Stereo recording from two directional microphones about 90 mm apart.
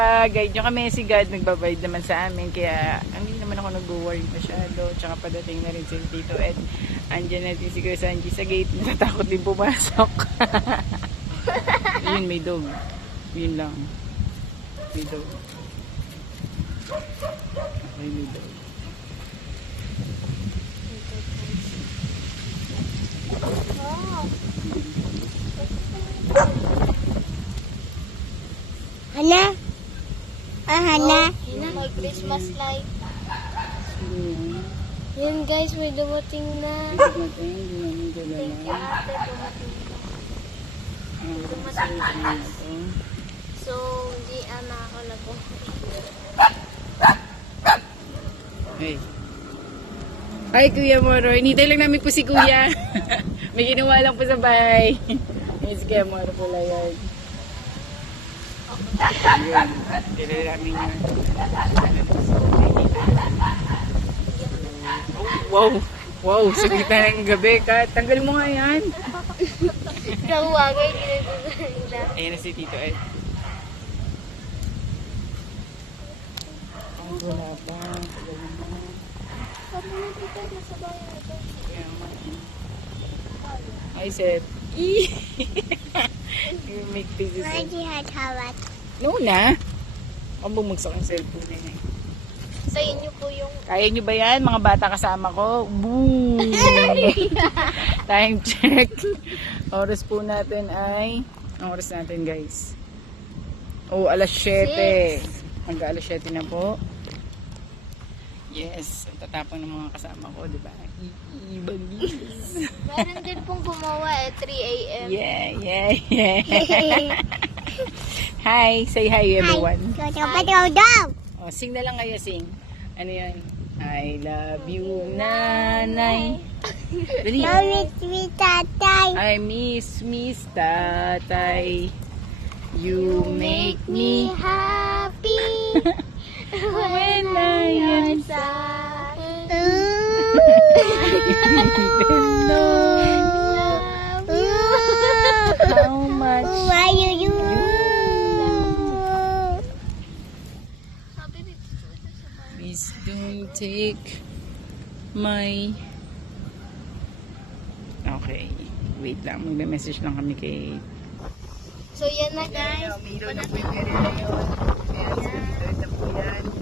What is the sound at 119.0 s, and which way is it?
Child singing, 45° right (ahead or behind).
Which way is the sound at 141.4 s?
20° right (ahead or behind).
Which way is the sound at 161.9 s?
5° left (ahead or behind).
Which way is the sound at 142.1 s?
10° right (ahead or behind).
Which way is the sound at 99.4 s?
45° right (ahead or behind).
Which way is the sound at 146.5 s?
15° right (ahead or behind).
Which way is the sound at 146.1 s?
35° right (ahead or behind).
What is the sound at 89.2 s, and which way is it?
Speech, 45° right (ahead or behind).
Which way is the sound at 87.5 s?
15° right (ahead or behind).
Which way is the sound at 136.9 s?
35° right (ahead or behind).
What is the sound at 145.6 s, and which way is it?
Baby cry, 50° right (ahead or behind).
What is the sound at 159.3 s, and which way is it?
Speech, 40° right (ahead or behind).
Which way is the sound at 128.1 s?
35° left (ahead or behind).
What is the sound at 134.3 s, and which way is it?
Child singing, 5° right (ahead or behind).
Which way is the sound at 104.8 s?
35° right (ahead or behind).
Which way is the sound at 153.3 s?
80° right.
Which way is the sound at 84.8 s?
45° right (ahead or behind).